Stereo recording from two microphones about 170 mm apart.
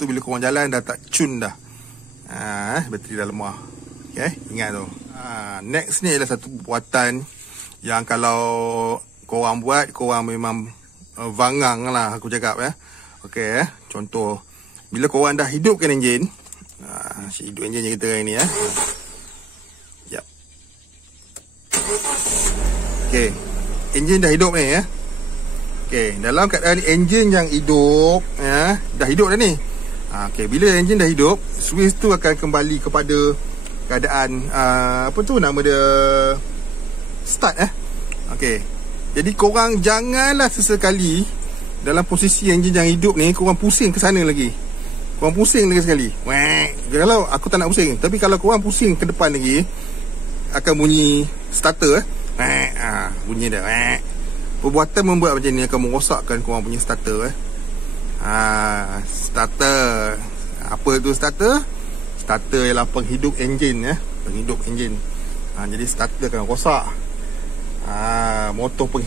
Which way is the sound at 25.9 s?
10° right (ahead or behind).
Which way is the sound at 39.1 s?
10° right (ahead or behind).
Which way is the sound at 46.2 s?
15° right (ahead or behind).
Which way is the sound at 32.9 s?
25° right (ahead or behind).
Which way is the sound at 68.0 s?
10° right (ahead or behind).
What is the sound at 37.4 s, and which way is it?
A man's voice, 15° right (ahead or behind).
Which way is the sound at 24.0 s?
5° right (ahead or behind).